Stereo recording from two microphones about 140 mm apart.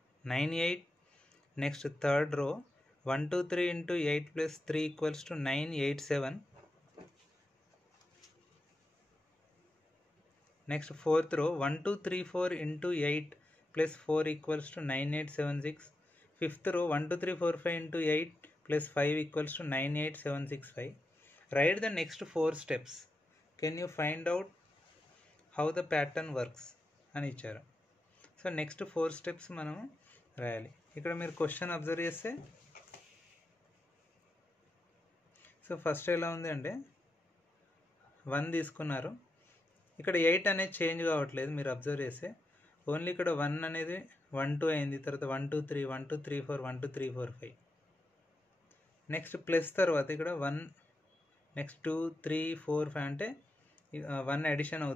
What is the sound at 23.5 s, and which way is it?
Speech, 25° left (ahead or behind).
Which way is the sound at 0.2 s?
5° left (ahead or behind).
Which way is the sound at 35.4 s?
15° left (ahead or behind).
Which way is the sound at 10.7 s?
5° left (ahead or behind).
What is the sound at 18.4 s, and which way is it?
Speech, 15° left (ahead or behind).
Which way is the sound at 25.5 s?
5° left (ahead or behind).